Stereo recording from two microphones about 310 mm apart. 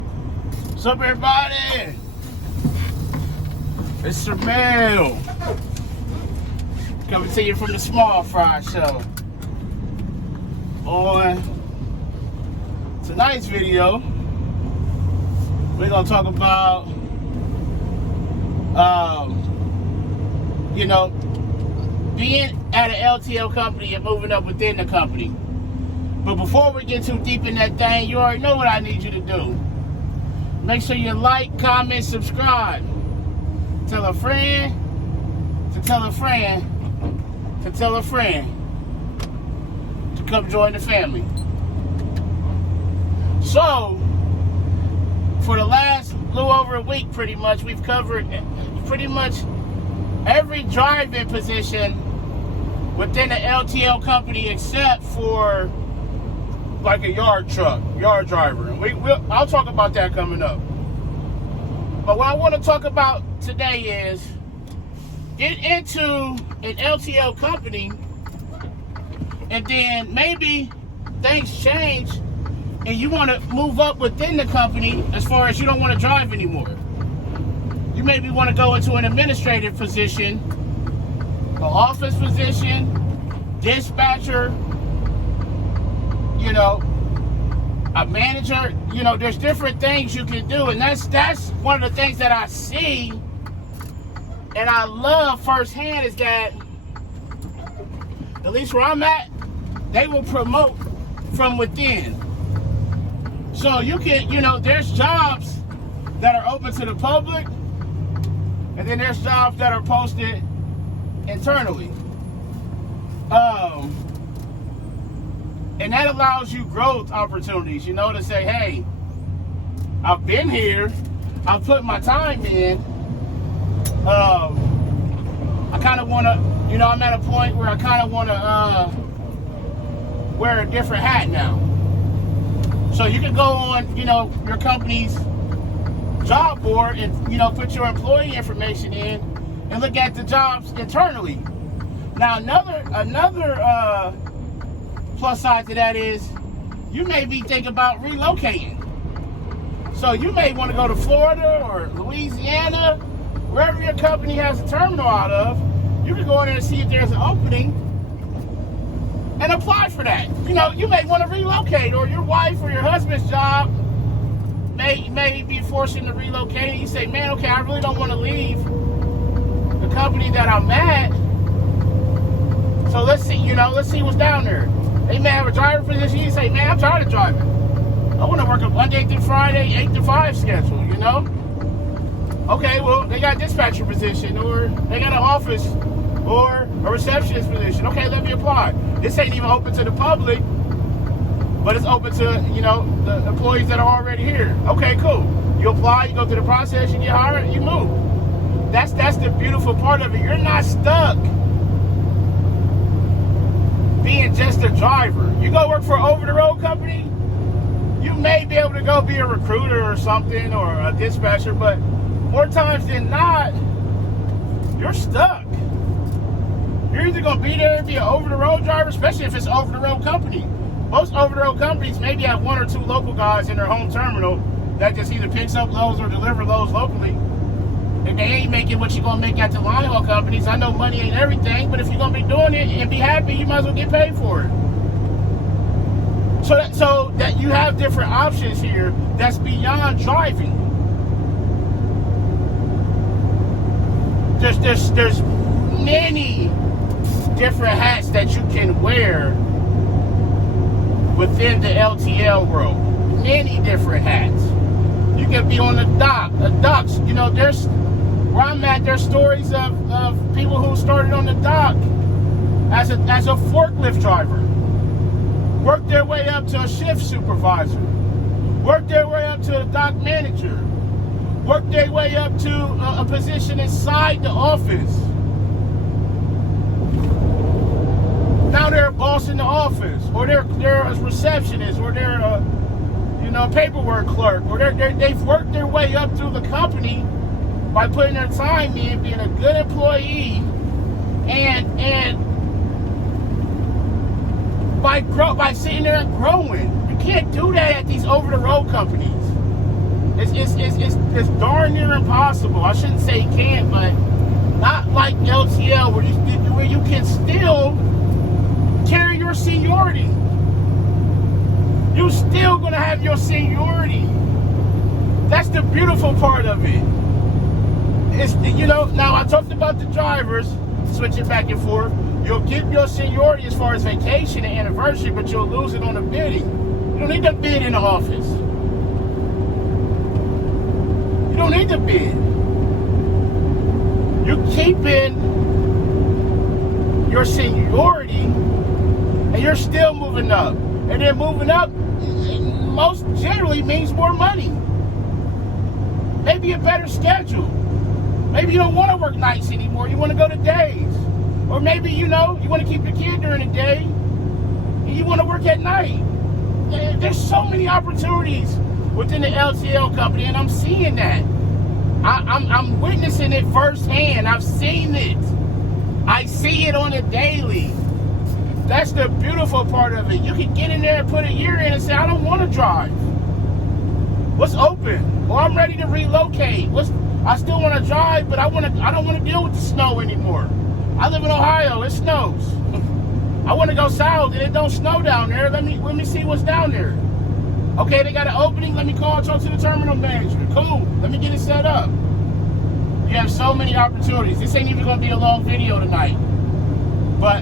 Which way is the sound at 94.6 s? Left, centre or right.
Centre.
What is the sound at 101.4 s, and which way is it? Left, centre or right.
Speech, centre.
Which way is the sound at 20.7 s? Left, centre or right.
Centre.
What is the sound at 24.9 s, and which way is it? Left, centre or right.
Speech, centre.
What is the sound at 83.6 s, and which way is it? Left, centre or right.
Speech, centre.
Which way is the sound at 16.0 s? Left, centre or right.
Centre.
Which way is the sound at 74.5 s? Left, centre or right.
Centre.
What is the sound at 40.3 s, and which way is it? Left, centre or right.
Speech, left.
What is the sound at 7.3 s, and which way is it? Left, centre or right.
Speech, left.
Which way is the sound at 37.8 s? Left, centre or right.
Centre.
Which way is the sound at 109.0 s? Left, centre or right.
Centre.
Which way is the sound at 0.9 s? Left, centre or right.
Centre.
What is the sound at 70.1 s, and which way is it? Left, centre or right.
Vehicle, left.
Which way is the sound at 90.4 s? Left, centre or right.
Centre.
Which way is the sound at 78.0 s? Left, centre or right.
Centre.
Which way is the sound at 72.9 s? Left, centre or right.
Left.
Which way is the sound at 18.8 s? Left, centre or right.
Centre.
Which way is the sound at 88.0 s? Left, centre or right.
Centre.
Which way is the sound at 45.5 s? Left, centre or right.
Centre.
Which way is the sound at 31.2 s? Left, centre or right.
Centre.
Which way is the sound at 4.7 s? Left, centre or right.
Centre.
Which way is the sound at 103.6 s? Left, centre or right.
Centre.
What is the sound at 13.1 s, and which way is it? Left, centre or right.
Speech, left.